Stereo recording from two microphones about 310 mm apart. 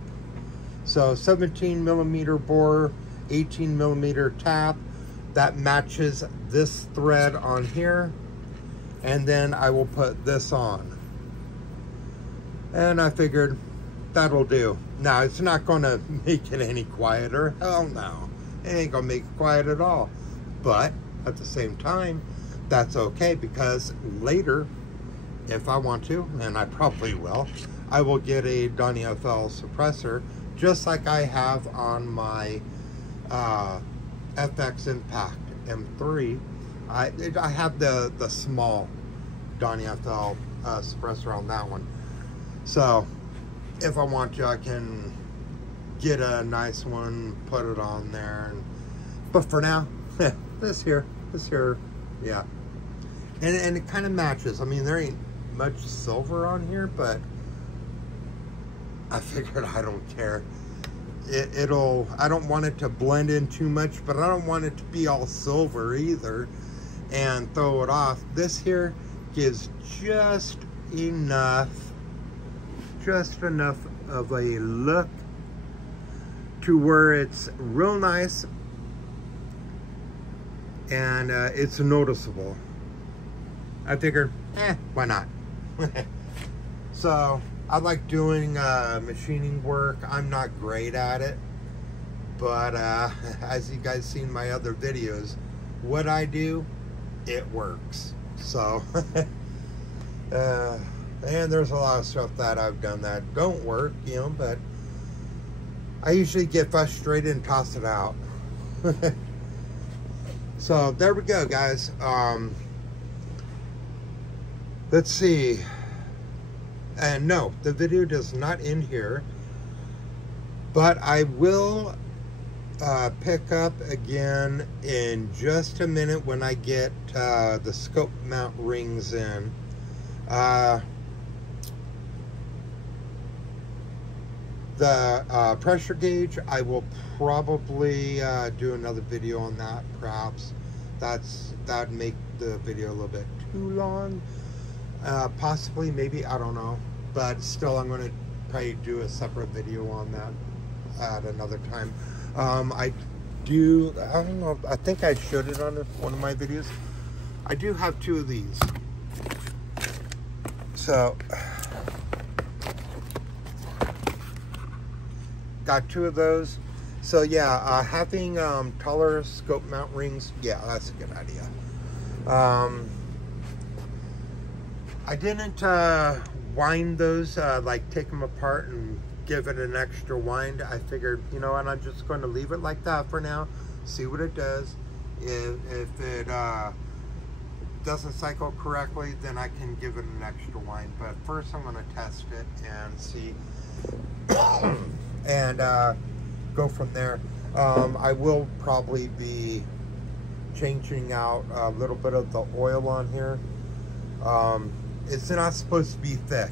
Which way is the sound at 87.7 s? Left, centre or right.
Centre.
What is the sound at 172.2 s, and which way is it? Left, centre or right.
Speech, centre.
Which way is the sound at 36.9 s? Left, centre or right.
Centre.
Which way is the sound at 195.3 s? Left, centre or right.
Centre.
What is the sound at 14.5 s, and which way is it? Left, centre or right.
Speech, centre.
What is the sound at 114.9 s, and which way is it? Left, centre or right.
Speech, centre.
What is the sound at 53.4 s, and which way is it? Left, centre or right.
A man's voice, centre.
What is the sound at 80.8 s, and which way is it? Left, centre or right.
A man's voice, centre.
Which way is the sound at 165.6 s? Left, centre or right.
Centre.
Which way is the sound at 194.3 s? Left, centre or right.
Right.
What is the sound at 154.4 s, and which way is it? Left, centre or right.
Speech, centre.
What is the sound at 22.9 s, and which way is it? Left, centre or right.
Speech, centre.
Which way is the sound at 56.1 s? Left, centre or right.
Left.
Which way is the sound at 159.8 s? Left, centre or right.
Centre.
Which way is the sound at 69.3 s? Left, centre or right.
Centre.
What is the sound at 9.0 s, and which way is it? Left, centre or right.
Speech, centre.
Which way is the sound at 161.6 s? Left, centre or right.
Centre.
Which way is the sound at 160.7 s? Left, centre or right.
Centre.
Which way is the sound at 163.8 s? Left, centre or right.
Centre.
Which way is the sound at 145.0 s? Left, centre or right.
Centre.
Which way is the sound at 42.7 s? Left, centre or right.
Centre.